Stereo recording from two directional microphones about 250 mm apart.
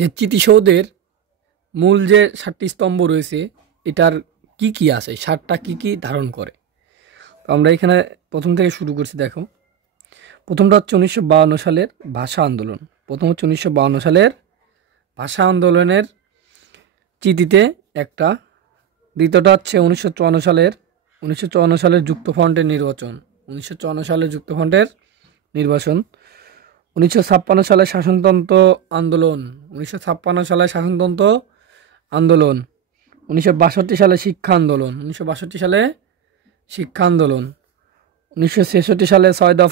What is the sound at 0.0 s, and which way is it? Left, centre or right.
Speech, right.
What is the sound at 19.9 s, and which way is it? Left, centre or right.
Speech, right.